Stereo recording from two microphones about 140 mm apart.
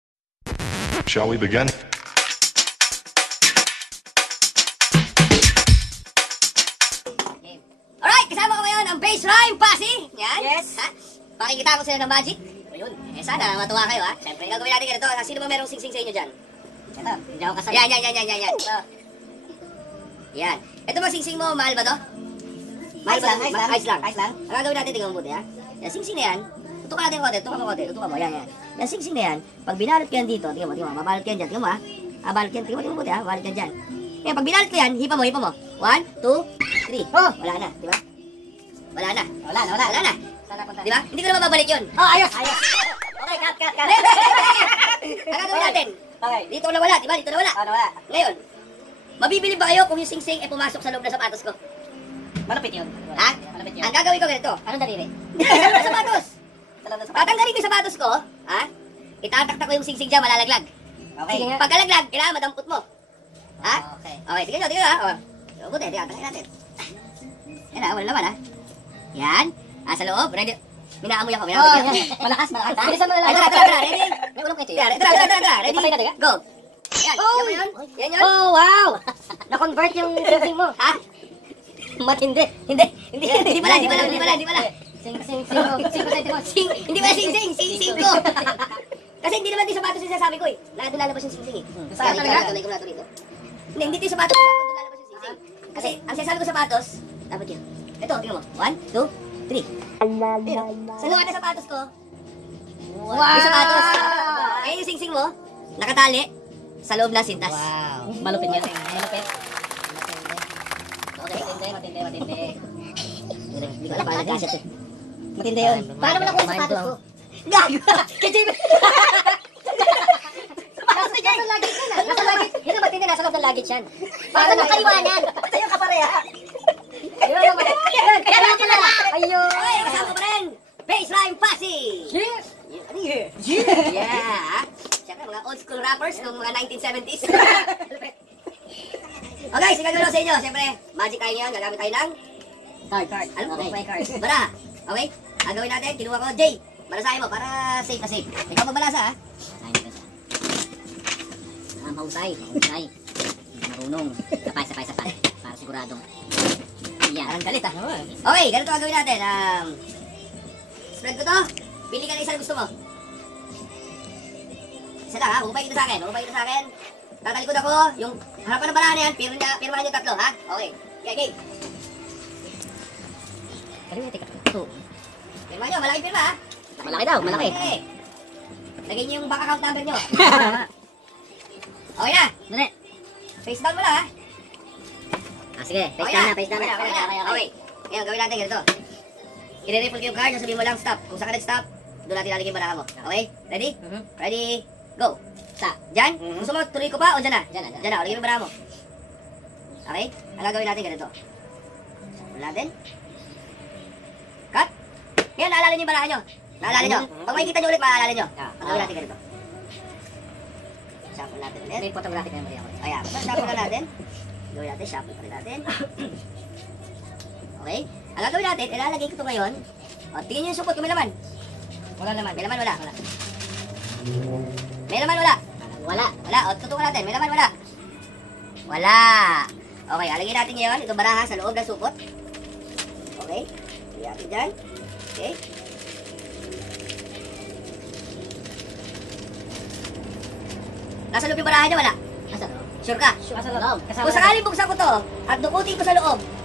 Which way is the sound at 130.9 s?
5° left (ahead or behind).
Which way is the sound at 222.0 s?
15° left (ahead or behind).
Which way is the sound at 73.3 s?
15° right (ahead or behind).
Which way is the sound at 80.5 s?
5° right (ahead or behind).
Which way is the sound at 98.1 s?
10° right (ahead or behind).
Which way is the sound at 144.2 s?
Centre (ahead or behind).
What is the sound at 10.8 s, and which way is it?
A woman's voice, centre (ahead or behind).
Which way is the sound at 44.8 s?
10° left (ahead or behind).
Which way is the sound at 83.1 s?
10° left (ahead or behind).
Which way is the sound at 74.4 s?
30° right (ahead or behind).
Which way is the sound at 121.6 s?
Centre (ahead or behind).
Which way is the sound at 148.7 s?
30° left (ahead or behind).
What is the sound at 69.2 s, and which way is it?
A woman's voice, 10° right (ahead or behind).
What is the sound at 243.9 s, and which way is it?
A woman's voice, centre (ahead or behind).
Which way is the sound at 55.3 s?
Centre (ahead or behind).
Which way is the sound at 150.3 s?
Centre (ahead or behind).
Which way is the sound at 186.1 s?
10° right (ahead or behind).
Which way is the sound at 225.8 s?
15° right (ahead or behind).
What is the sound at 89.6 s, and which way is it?
A woman's voice, centre (ahead or behind).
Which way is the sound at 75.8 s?
40° right (ahead or behind).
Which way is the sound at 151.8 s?
15° right (ahead or behind).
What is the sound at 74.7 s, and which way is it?
A woman's voice, 15° right (ahead or behind).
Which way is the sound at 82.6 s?
5° right (ahead or behind).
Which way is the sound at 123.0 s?
30° right (ahead or behind).